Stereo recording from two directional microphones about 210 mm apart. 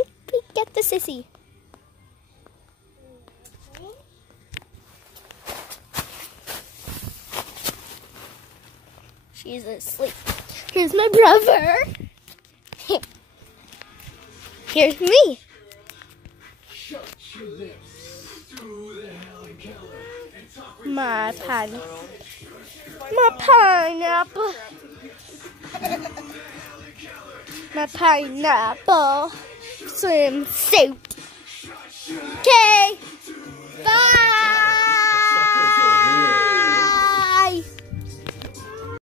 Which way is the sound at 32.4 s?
5° left (ahead or behind).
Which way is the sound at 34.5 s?
15° left (ahead or behind).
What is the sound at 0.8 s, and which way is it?
Speech, 35° left (ahead or behind).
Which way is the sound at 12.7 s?
15° left (ahead or behind).